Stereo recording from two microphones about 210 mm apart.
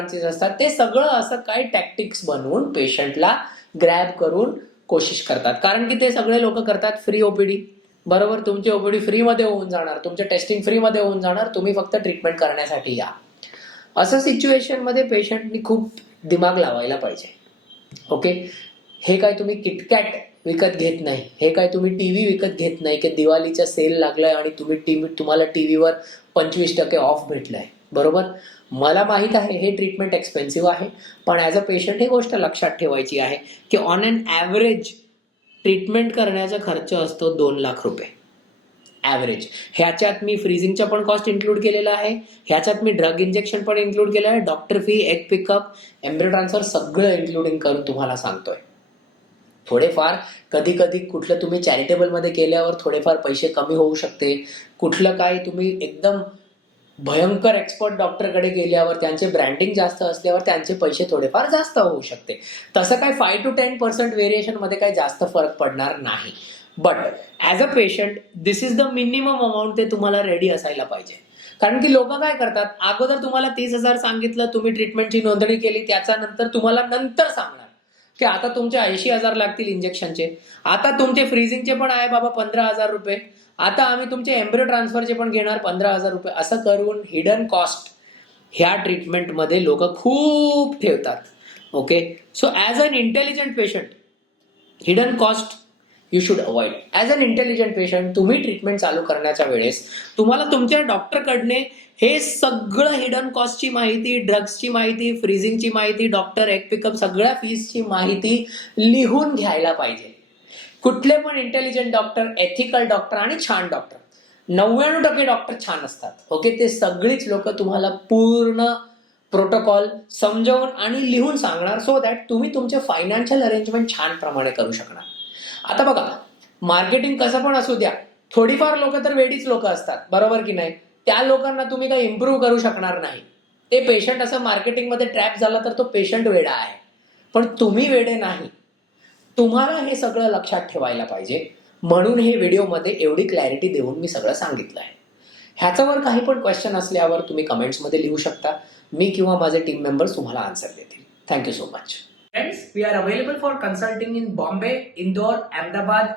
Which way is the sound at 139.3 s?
20° left (ahead or behind).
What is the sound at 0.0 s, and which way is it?
Speech, 20° left (ahead or behind).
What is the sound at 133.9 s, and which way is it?
Speech, 20° left (ahead or behind).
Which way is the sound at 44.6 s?
30° left (ahead or behind).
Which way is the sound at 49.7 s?
20° left (ahead or behind).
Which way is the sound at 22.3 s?
20° left (ahead or behind).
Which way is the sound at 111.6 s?
20° left (ahead or behind).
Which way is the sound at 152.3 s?
Centre (ahead or behind).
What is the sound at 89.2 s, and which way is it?
Speech, 25° left (ahead or behind).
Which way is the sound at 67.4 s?
30° left (ahead or behind).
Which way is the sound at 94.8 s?
25° left (ahead or behind).